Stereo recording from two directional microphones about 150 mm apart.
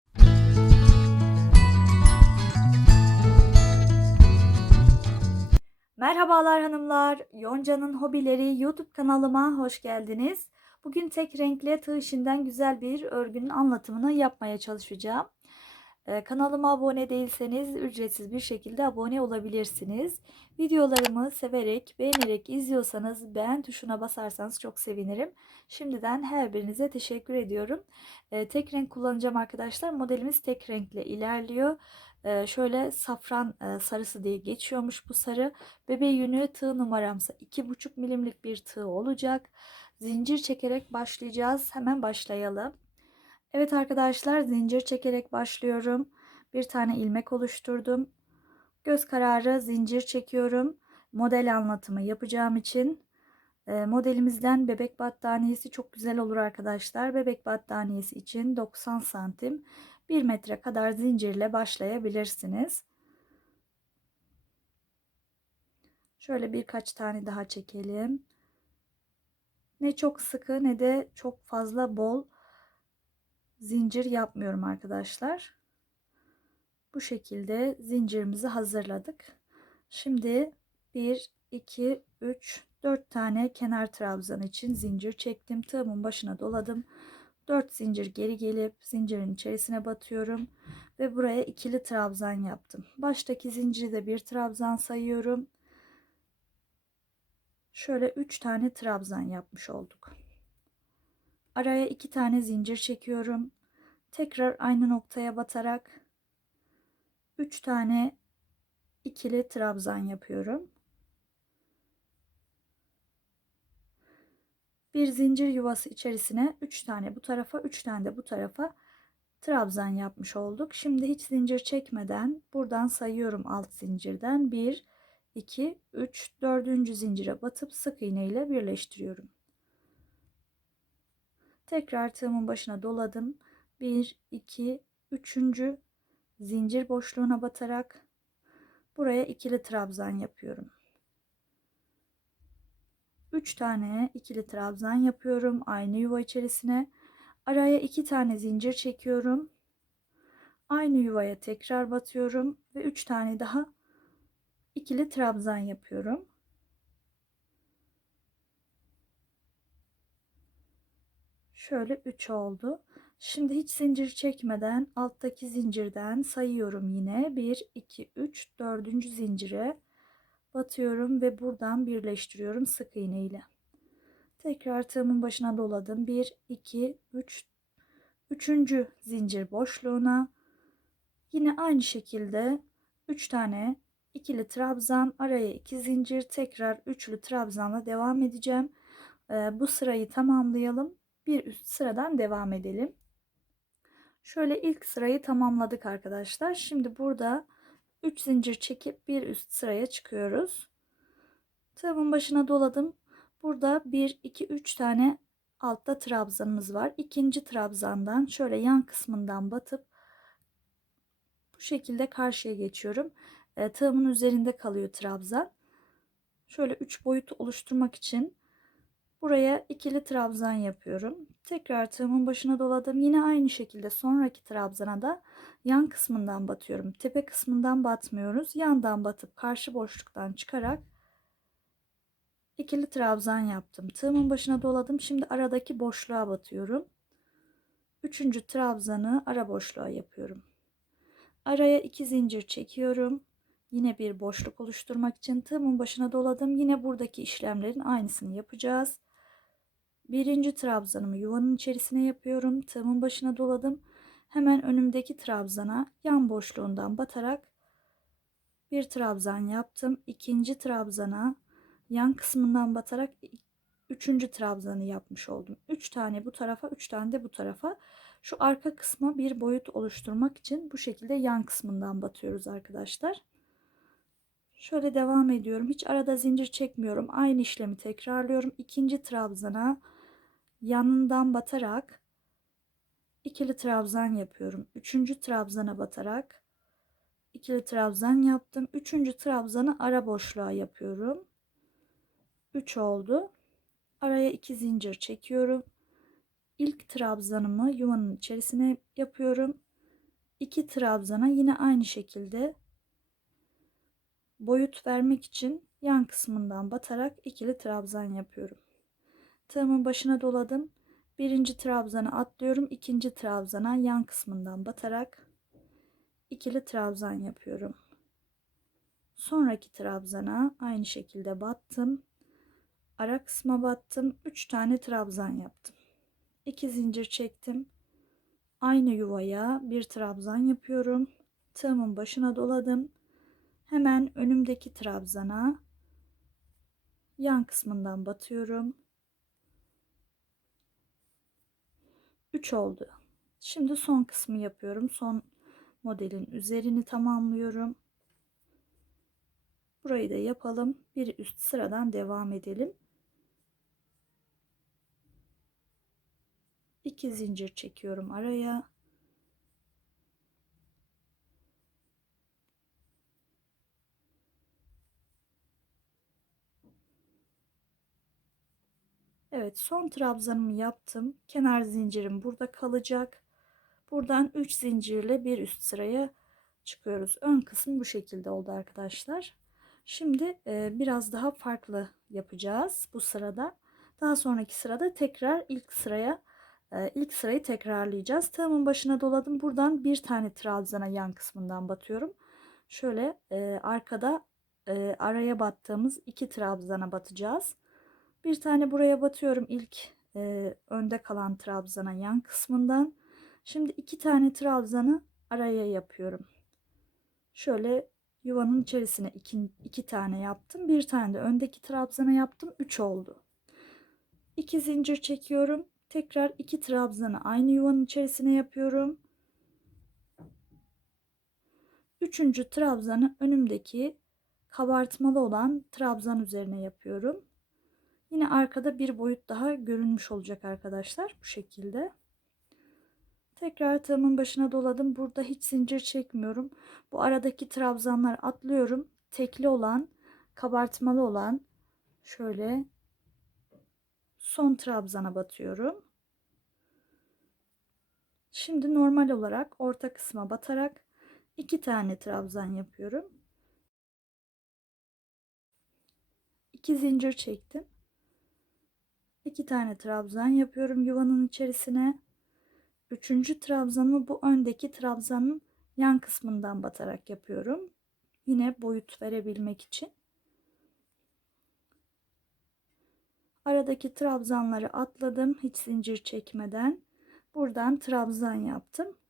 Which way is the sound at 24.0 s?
30° right (ahead or behind).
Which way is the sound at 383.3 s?
30° right (ahead or behind).